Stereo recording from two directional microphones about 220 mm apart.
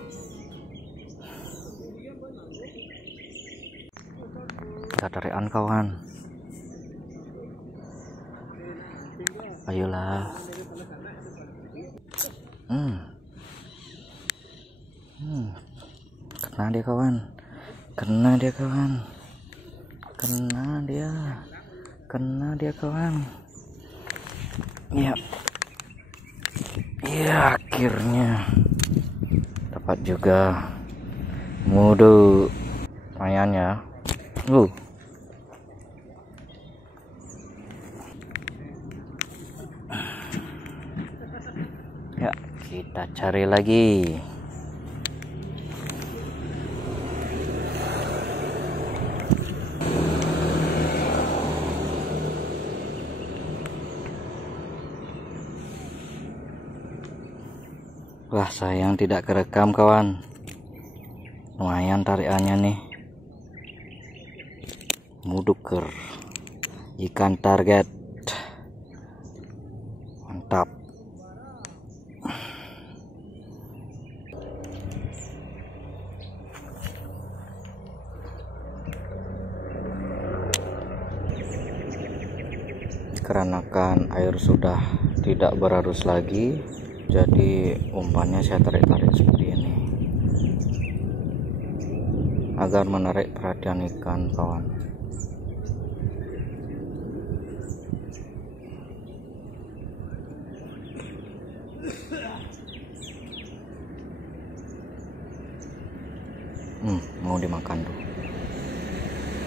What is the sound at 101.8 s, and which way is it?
Cough, 50° left (ahead or behind).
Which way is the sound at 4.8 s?
Centre (ahead or behind).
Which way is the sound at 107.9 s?
45° right (ahead or behind).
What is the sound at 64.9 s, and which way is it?
Biting, centre (ahead or behind).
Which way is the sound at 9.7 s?
Centre (ahead or behind).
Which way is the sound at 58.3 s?
5° left (ahead or behind).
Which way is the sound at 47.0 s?
40° right (ahead or behind).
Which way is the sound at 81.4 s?
45° right (ahead or behind).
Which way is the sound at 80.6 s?
45° left (ahead or behind).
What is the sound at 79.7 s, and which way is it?
Vehicle, 50° left (ahead or behind).